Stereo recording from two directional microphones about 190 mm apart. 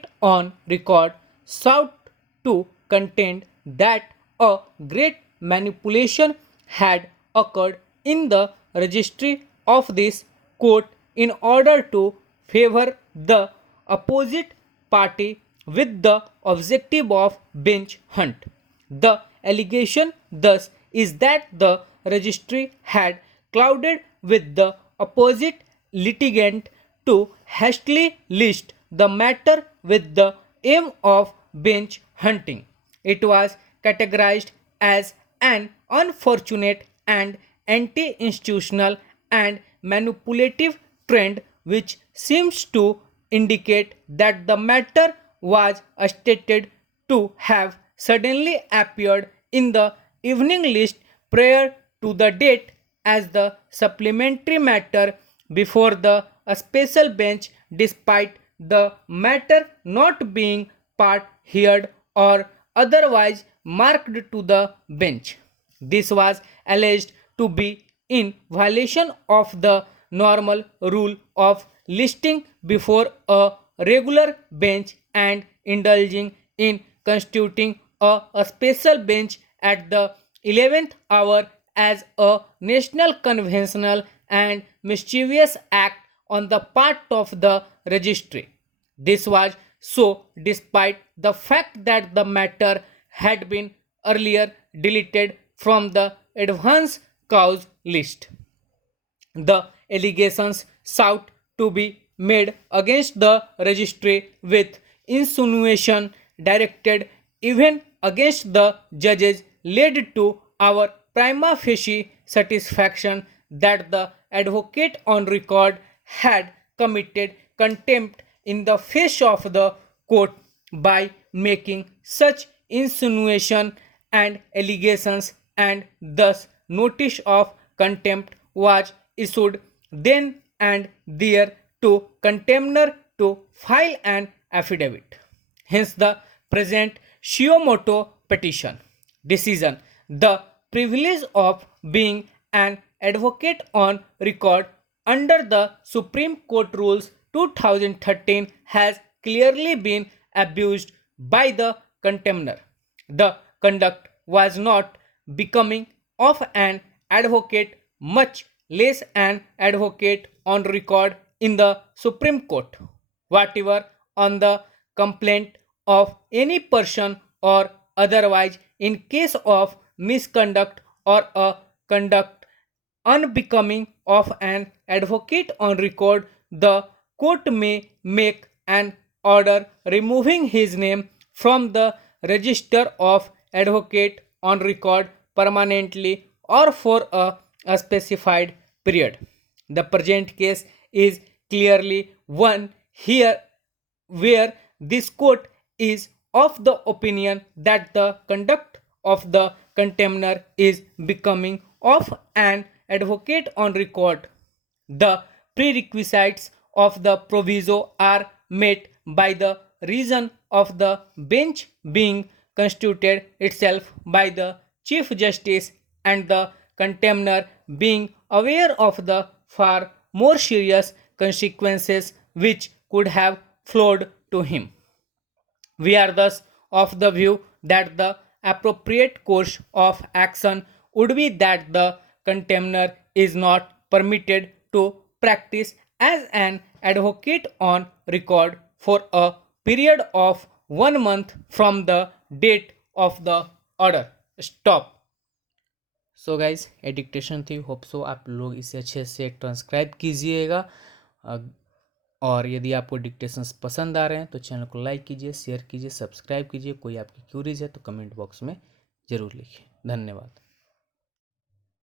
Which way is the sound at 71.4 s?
35° right (ahead or behind).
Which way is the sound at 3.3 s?
30° right (ahead or behind).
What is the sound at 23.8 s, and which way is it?
A woman's voice, 35° right (ahead or behind).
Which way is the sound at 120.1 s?
50° right (ahead or behind).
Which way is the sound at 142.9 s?
40° right (ahead or behind).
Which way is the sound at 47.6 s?
40° right (ahead or behind).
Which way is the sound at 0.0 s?
30° right (ahead or behind).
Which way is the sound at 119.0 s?
35° right (ahead or behind).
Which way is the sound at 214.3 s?
35° right (ahead or behind).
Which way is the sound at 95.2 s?
35° right (ahead or behind).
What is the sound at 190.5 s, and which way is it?
Speech, 30° right (ahead or behind).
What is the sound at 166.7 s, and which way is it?
Speech, 35° right (ahead or behind).